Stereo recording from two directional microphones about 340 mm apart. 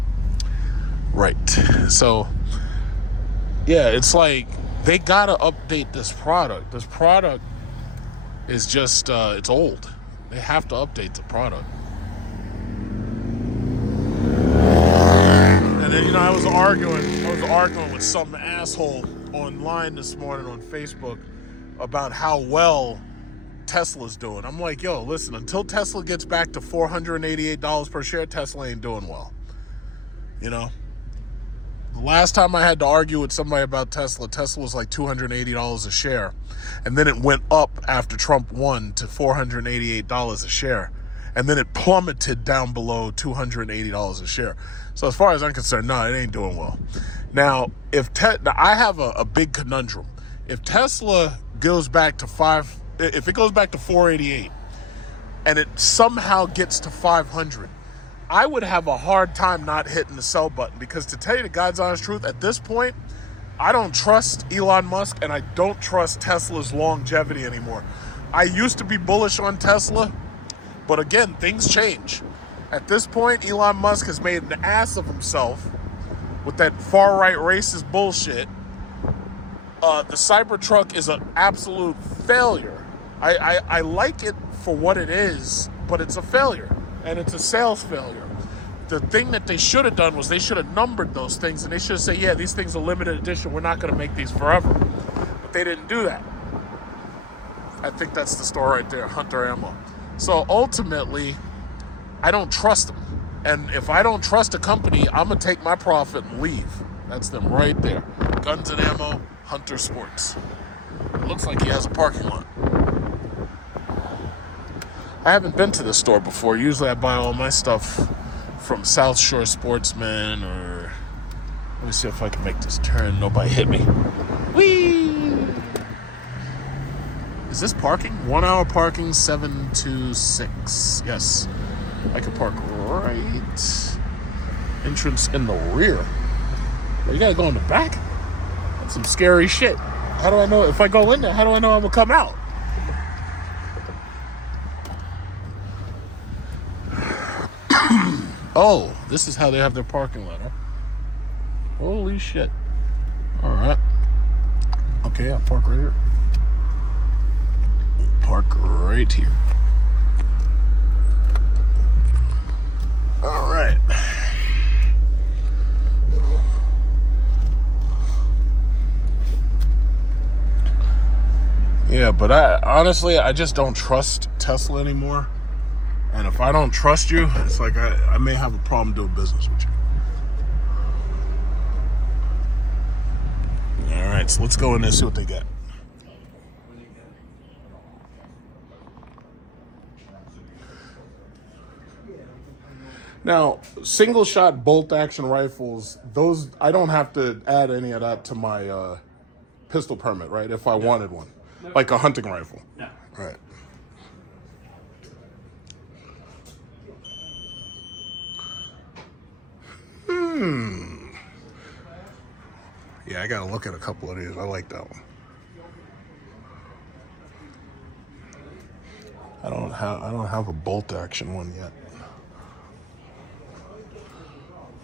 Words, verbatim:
Right. So, yeah, it's like they got to update this product. This product is just, uh, it's old. They have to update the product. And then, you know, I was arguing, I was arguing with some asshole online this morning on Facebook about how well Tesla's doing. I'm like, yo, listen, until Tesla gets back to four hundred eighty-eight dollars per share, Tesla ain't doing well. You know? The last time I had to argue with somebody about Tesla, Tesla was like two hundred eighty dollars a share. And then it went up after Trump won to four hundred eighty-eight dollars a share. And then it plummeted down below two hundred eighty dollars a share. So as far as I'm concerned, no, it ain't doing well. Now, if te- now I have a, a big conundrum. If Tesla goes back to five, if it goes back to four eighty-eight and it somehow gets to five hundred, I would have a hard time not hitting the sell button, because to tell you the God's honest truth, at this point, I don't trust Elon Musk and I don't trust Tesla's longevity anymore. I used to be bullish on Tesla, but again, things change. At this point, Elon Musk has made an ass of himself with that far-right racist bullshit. Uh, the Cybertruck is an absolute failure. I, I, I like it for what it is, but it's a failure, and it's a sales failure. The thing that they should have done was they should have numbered those things, and they should have said, yeah, these things are limited edition. We're not going to make these forever. But they didn't do that. I think that's the store right there, Hunter Ammo. So ultimately, I don't trust them. And if I don't trust a company, I'm going to take my profit and leave. That's them right there. Guns and Ammo, Hunter Sports. It looks like he has a parking lot. I haven't been to this store before. Usually I buy all my stuff from South Shore Sportsman, or let me see if I can make this turn. Nobody hit me. Whee! Is this parking? One hour parking, seven to six. Yes. I could park right. Entrance in the rear. You gotta go in the back? That's some scary shit. How do I know? If I go in there, how do I know I'm gonna come out? Oh, this is how they have their parking lot, huh? Holy shit. Alright. Okay, I'll park right here. Park right here. Alright. Yeah, but I honestly, I just don't trust Tesla anymore. And if I don't trust you, it's like I, I may have a problem doing business with you. All right, so let's go in there and see what they got. Now, single shot bolt action rifles, those, I don't have to add any of that to my uh, pistol permit, right? If I no. wanted one, no. Like a hunting rifle. No. Right. Hmm. Yeah, I gotta look at a couple of these. I like that one. I don't have I don't have a bolt action one yet.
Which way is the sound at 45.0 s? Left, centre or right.
Centre.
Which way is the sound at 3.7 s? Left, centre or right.
Centre.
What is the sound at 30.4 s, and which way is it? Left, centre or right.
Speech, centre.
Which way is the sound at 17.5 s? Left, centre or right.
Centre.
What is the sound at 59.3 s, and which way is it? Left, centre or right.
Speech, centre.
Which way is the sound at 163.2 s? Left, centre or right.
Centre.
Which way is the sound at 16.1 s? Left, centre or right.
Centre.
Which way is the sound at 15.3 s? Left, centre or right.
Left.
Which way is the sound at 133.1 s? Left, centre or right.
Centre.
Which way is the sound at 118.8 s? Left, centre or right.
Centre.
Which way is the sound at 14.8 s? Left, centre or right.
Centre.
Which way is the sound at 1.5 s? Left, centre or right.
Left.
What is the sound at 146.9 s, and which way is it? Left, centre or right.
Throat clearing, centre.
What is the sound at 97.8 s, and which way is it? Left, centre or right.
Speech, centre.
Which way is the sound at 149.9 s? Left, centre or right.
Centre.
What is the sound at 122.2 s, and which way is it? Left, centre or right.
Speech, centre.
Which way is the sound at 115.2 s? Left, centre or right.
Centre.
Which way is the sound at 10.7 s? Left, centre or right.
Centre.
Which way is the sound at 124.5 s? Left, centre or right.
Centre.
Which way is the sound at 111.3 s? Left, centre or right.
Centre.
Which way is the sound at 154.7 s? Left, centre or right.
Centre.